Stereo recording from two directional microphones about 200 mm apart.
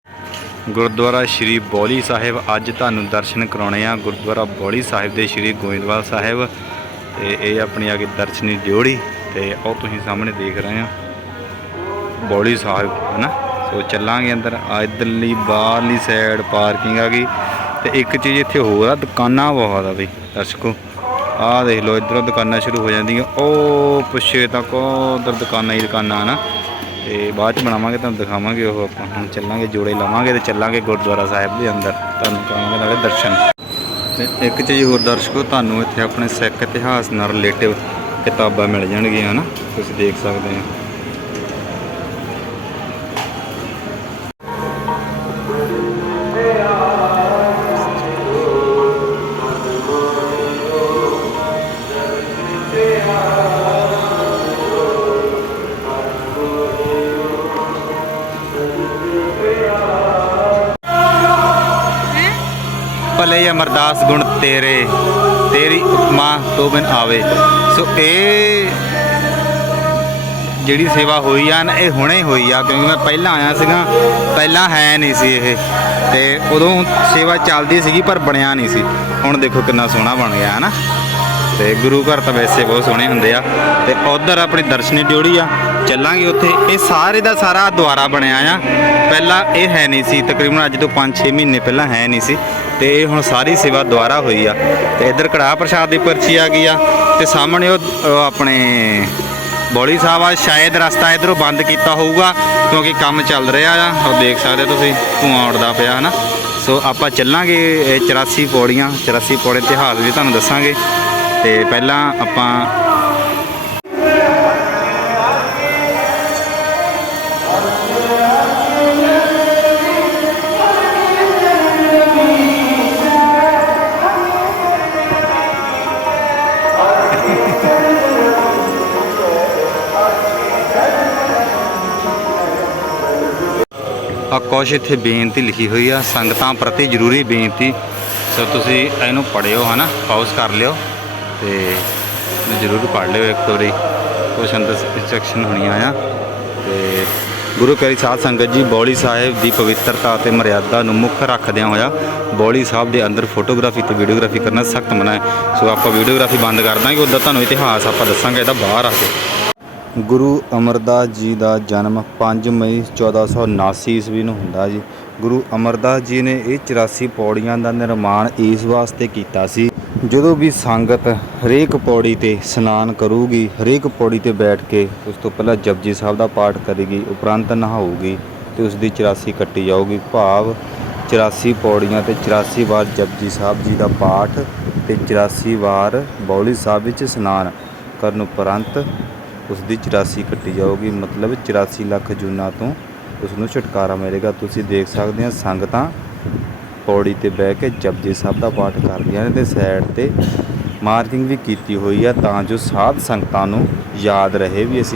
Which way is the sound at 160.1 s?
15° right (ahead or behind).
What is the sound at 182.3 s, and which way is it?
Speech, centre (ahead or behind).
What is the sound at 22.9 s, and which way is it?
Speech, 10° left (ahead or behind).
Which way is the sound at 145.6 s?
15° left (ahead or behind).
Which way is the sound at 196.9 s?
5° right (ahead or behind).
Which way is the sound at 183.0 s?
15° right (ahead or behind).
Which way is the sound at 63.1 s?
10° left (ahead or behind).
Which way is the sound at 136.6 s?
15° left (ahead or behind).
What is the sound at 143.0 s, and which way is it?
Speech, 5° left (ahead or behind).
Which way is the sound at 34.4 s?
10° left (ahead or behind).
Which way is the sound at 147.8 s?
25° left (ahead or behind).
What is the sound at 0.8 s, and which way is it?
Speech, 5° left (ahead or behind).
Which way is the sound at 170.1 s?
15° right (ahead or behind).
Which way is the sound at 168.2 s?
30° right (ahead or behind).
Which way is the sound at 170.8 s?
10° left (ahead or behind).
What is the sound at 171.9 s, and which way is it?
Speech, 30° right (ahead or behind).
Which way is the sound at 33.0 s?
10° left (ahead or behind).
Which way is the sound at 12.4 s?
5° left (ahead or behind).